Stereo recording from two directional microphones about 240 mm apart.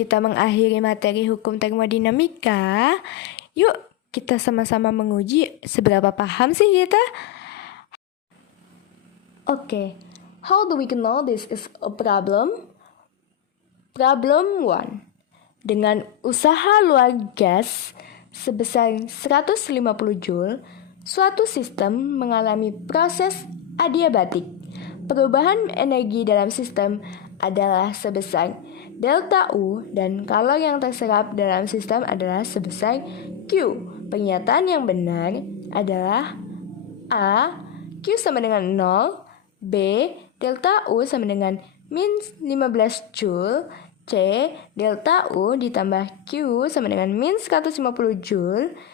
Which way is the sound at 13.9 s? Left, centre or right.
Left.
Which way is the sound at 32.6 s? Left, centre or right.
Left.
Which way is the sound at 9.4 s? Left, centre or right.
Left.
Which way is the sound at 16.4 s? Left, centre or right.
Left.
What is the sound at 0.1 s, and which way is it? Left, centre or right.
A woman's voice, left.